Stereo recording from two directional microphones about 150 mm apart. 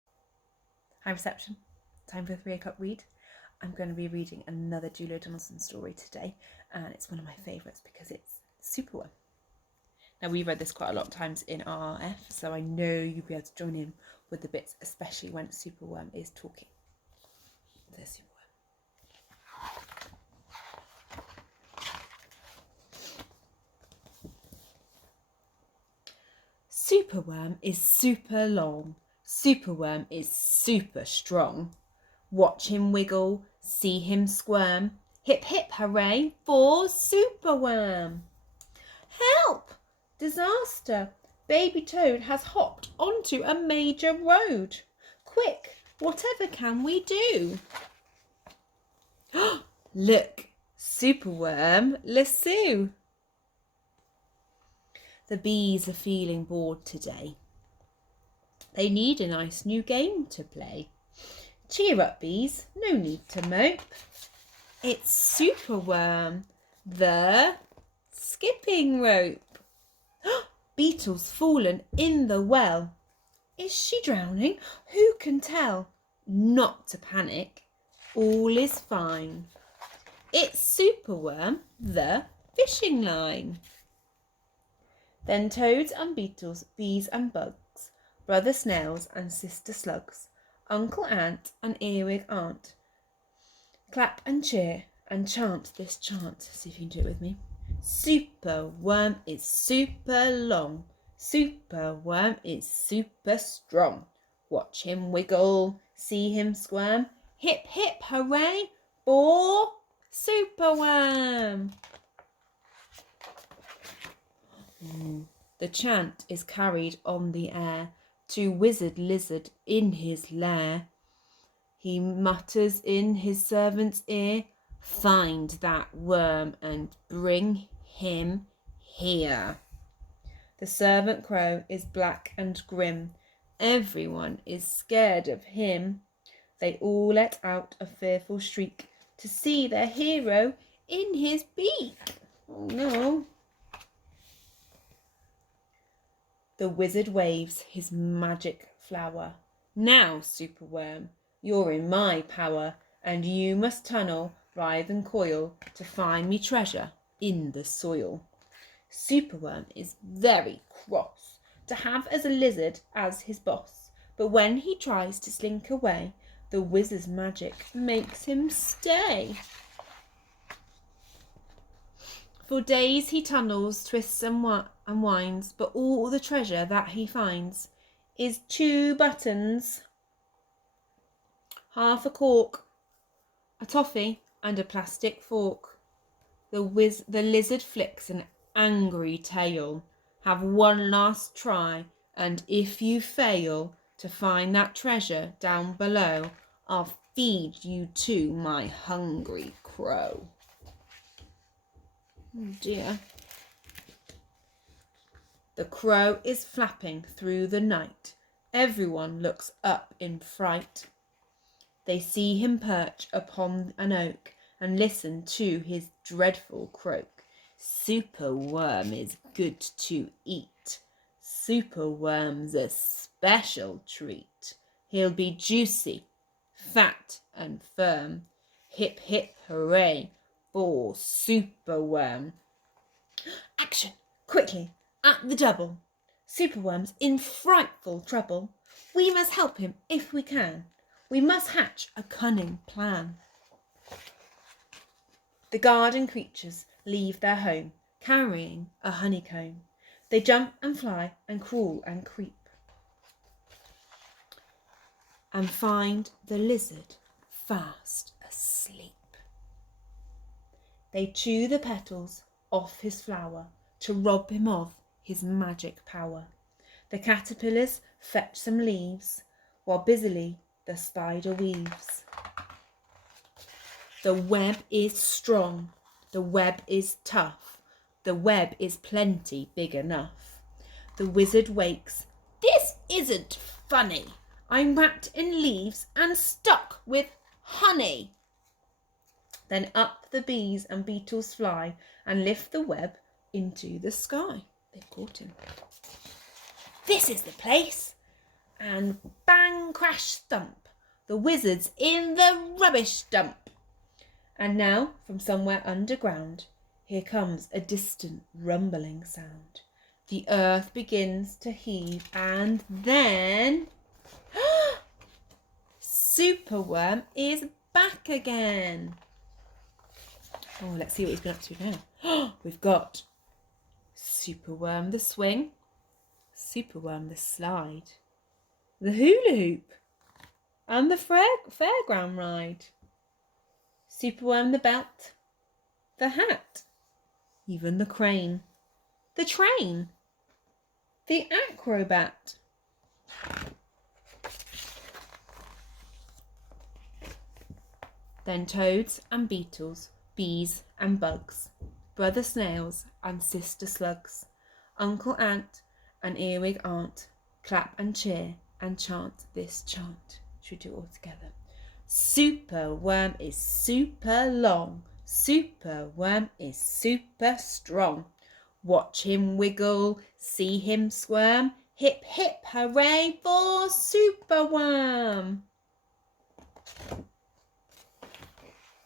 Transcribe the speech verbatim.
Hi reception, time for a three o'clock read. I'm going to be reading another Julia Donaldson story today, and it's one of my favourites because it's super one. Now, we've read this quite a lot of times in R R F, so I know you'll be able to join in with the bits, especially when Superworm is talking. There's Superworm. Superworm is super long. Superworm is super strong. Watch him wiggle, see him squirm. Hip hip hooray for Superworm. Help! Disaster! Baby Toad has hopped onto a major road. Quick, whatever can we do? Look, Superworm lasso. The bees are feeling bored today. They need a nice new game to play. Cheer up, bees, no need to mope. It's Superworm, the skipping rope. Beetle's fallen in the well. Is she drowning? Who can tell? Not to panic, all is fine. It's Superworm, the fishing line. Then toads and beetles, bees and bugs, brother snails and sister slugs, uncle ant and earwig aunt, clap and cheer and chant this chant. See if you can do it with me. Superworm is super long. Superworm is super strong. Watch him wiggle, see him squirm. Hip hip hooray for Superworm. Mm. The chant is carried on the air to Wizard Lizard in his lair. He mutters in his servant's ear, find that worm and bring him here. The servant crow is black and grim. Everyone is scared of him. They all let out a fearful shriek to see their hero in his beak. Oh no. The wizard waves his magic flower. Now, Superworm, you're in my power, and you must tunnel, writhe and coil to find me treasure in the soil. Superworm is very cross to have as a lizard as his boss, but when he tries to slink away, the wizard's magic makes him stay. For days he tunnels, twists and, wi- and winds, but all the treasure that he finds is two buttons, half a cork, a toffee and a plastic fork. The, wiz- the lizard flicks an angry tail. Have one last try, and if you fail to find that treasure down below, I'll feed you to my hungry crow. Oh dear. The crow is flapping through the night. Everyone looks up in fright. They see him perch upon an oak and listen to his dreadful croak. Superworm is good to eat. Superworm's a special treat. He'll be juicy, fat and firm. Hip, hip, hooray for Superworm. Action, quickly, at the double. Superworm's in frightful trouble. We must help him if we can. We must hatch a cunning plan. The garden creatures leave their home, carrying a honeycomb. They jump and fly and crawl and creep, and find the lizard fast asleep. They chew the petals off his flower to rob him of his magic power. The caterpillars fetch some leaves, while busily the spider weaves. The web is strong, the web is tough, the web is plenty big enough. The wizard wakes. This isn't funny. I'm wrapped in leaves and stuck with honey. Then up the bees and beetles fly and lift the web into the sky. They've caught him. This is the place. And bang, crash, thump. The wizard's in the rubbish dump. And now, from somewhere underground, here comes a distant rumbling sound. The earth begins to heave, and then Superworm is back again. Oh, let's see what he's been up to now. We've got Superworm the swing, Superworm the slide, the hula hoop, and the fair fairground ride. Superworm the belt, the hat, even the crane, the train, the acrobat. Then toads and beetles, bees and bugs, brother snails and sister slugs, uncle ant and earwig aunt, clap and cheer and chant this chant. Should we do it all together? Superworm is super long. Superworm is super strong. Watch him wiggle, see him squirm. Hip, hip, hooray for Superworm.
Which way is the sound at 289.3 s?
25° left (ahead or behind).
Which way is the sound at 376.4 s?
25° left (ahead or behind).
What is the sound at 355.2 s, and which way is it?
Speech, 30° left (ahead or behind).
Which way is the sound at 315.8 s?
35° left (ahead or behind).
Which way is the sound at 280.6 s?
30° left (ahead or behind).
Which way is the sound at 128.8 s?
30° left (ahead or behind).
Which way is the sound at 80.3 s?
25° left (ahead or behind).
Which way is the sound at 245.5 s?
25° left (ahead or behind).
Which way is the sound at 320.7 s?
35° left (ahead or behind).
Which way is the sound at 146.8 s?
30° left (ahead or behind).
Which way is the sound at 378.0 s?
5° left (ahead or behind).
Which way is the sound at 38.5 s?
25° left (ahead or behind).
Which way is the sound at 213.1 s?
30° left (ahead or behind).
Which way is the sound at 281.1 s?
30° left (ahead or behind).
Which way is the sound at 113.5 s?
5° left (ahead or behind).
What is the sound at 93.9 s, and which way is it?
Speech, 25° left (ahead or behind).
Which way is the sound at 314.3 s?
25° left (ahead or behind).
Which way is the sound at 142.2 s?
25° left (ahead or behind).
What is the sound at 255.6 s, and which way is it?
A woman's voice, 30° left (ahead or behind).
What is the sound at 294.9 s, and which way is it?
Speech, 20° left (ahead or behind).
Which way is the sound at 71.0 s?
35° left (ahead or behind).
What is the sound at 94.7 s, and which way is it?
Speech, 25° left (ahead or behind).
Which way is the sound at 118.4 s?
30° left (ahead or behind).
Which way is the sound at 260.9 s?
25° left (ahead or behind).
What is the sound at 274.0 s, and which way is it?
Speech, 30° left (ahead or behind).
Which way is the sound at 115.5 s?
35° left (ahead or behind).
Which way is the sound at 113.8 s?
5° right (ahead or behind).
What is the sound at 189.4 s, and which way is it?
Speech, 30° left (ahead or behind).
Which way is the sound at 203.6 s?
Centre (ahead or behind).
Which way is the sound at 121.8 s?
30° left (ahead or behind).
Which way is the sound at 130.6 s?
25° left (ahead or behind).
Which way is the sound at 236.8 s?
30° left (ahead or behind).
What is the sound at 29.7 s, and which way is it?
A woman's voice, 35° left (ahead or behind).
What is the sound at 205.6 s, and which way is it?
Speech, 25° left (ahead or behind).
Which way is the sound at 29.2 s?
25° left (ahead or behind).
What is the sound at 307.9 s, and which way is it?
Speech, 30° left (ahead or behind).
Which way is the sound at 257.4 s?
35° left (ahead or behind).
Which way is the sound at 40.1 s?
25° left (ahead or behind).